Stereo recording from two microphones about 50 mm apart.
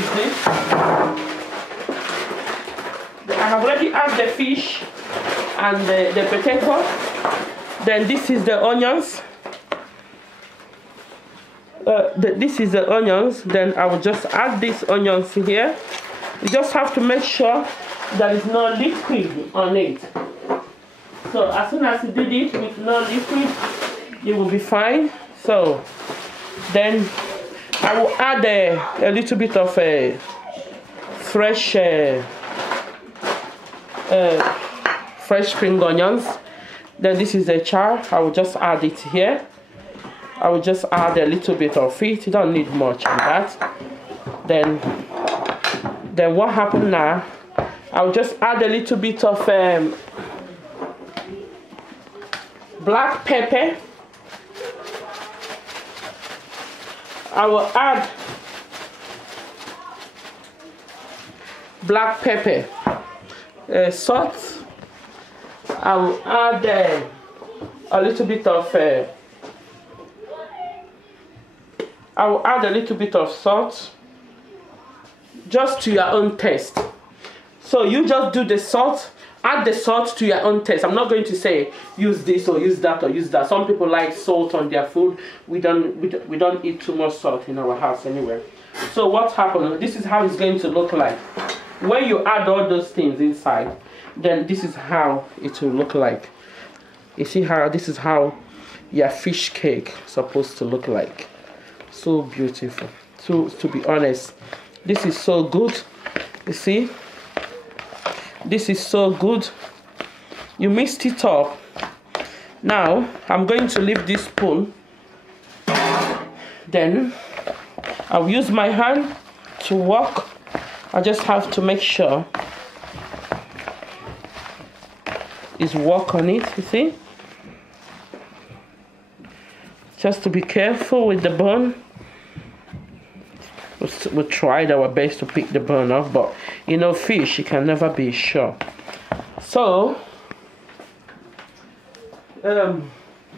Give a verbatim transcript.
I have already added the fish and the, the potato. Then this is the onions. Uh, the, this is the onions. Then I will just add these onions here. You just have to make sure there is no liquid on it. So as soon as you did it with no liquid, you will be fine. So then I will add a, a little bit of a fresh uh, uh, fresh spring onions. Then this is the char. I will just add it here. I will just add a little bit of it. You don't need much of that. Then, then what happened now? I will just add a little bit of um, black pepper. I will add black pepper, uh, salt. I will add uh, a little bit of. Uh, I will add a little bit of salt, just to your own taste. So you just do the salt. Add the salt to your own taste. I'm not going to say use this or use that or use that. Some people like salt on their food. We don't, we don't, we don't eat too much salt in our house anyway. So what happened? This is how it's going to look like. When you add all those things inside, then this is how it will look like. You see how this is how your fish cake is supposed to look like. So beautiful. So to be honest, this is so good. You see? This is so good. You mixed it up. Now I'm going to leave this spoon. Then I'll use my hand to work. I just have to make sure it's work on it, you see? Just to be careful with the bone. We tried our best to pick the bone off, but you know, fish, you can never be sure. So, um,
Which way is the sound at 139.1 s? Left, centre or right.
Centre.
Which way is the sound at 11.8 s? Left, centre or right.
Left.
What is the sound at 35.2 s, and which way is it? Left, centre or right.
Speech, centre.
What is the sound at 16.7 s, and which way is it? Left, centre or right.
Speech, left.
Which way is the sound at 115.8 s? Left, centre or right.
Centre.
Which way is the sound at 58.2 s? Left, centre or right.
Centre.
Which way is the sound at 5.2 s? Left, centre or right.
Centre.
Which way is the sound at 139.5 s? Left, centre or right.
Centre.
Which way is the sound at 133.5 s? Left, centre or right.
Centre.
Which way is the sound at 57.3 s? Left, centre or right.
Centre.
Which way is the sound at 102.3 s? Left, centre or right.
Centre.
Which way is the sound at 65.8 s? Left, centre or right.
Centre.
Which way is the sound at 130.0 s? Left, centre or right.
Right.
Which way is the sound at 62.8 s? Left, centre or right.
Centre.